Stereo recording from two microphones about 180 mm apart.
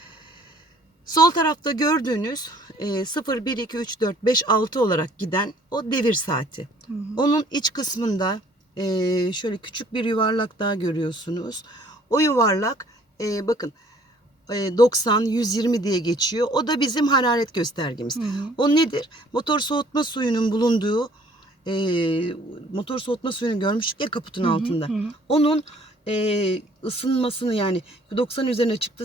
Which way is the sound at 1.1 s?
20° left (ahead or behind).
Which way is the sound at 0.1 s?
25° left (ahead or behind).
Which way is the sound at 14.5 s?
20° left (ahead or behind).